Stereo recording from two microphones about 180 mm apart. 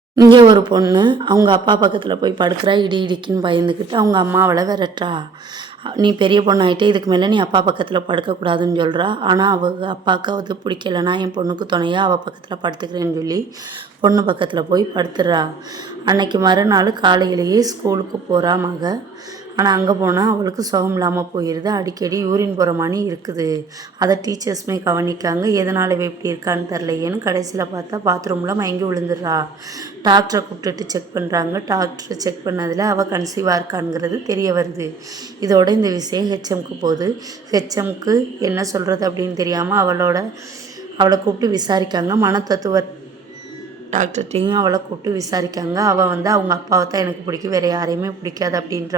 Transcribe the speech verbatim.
இங்கே ஒரு பொண்ணு அவங்க அப்பா பக்கத்தில் போய் படுக்கிறா. இடி இடிக்குன்னு பயந்துக்கிட்டு அவங்க அம்மாவளை விரட்டுறா. நீ பெரிய பொண்ணு ஆகிட்டே, இதுக்கு மேலே நீ அப்பா பக்கத்தில் படுக்கக்கூடாதுன்னு சொல்கிறா. ஆனால் அவங்க அப்பாவுக்கு அது பிடிக்கலைன்னா என் பொண்ணுக்கு துணையாக அவள் பக்கத்தில் படுத்துக்கிறேன்னு சொல்லி பொண்ணு பக்கத்தில் போய் படுத்துடுறா. அன்னைக்கு மறுநாள் காலையிலேயே ஸ்கூலுக்கு போகிறா மக. ஆனால் அங்கே போனால் அவளுக்கு சுகம் இல்லாமல் போயிடுது. அடிக்கடி யூரின் போகிற மாதிரி இருக்குது. அதை டீச்சர்ஸுமே கவனிக்காங்க. எதனால எப்படி இருக்கான்னு தெரிலையேன்னு கடைசியில் பார்த்தா பாத்ரூமில் மயங்கி விழுந்துடுறா. டாக்டரை கூப்பிட்டுட்டு செக் பண்ணுறாங்க. டாக்டரை செக் பண்ணதில் அவள் கன்சீவாக இருக்காங்கிறது தெரிய வருது. இதோட இந்த விஷயம் ஹெச்எம்க்கு போகுது. ஹெச்எம்க்கு என்ன சொல்கிறது அப்படின்னு தெரியாமல் அவளோட அவளை கூப்பிட்டு விசாரிக்காங்க. மனத்தத்துவ டாக்டர்கிட்டையும் அவளை கூப்பிட்டு விசாரிக்காங்க. அவள் வந்து அவங்க அப்பாவை தான் எனக்கு பிடிக்கும், வேறு யாரையுமே பிடிக்காது அப்படின்ற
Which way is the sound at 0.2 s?
25° right (ahead or behind).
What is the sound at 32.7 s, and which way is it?
A woman's voice, 20° right (ahead or behind).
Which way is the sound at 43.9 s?
40° right (ahead or behind).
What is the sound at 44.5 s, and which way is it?
A woman's voice, 20° right (ahead or behind).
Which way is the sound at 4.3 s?
15° right (ahead or behind).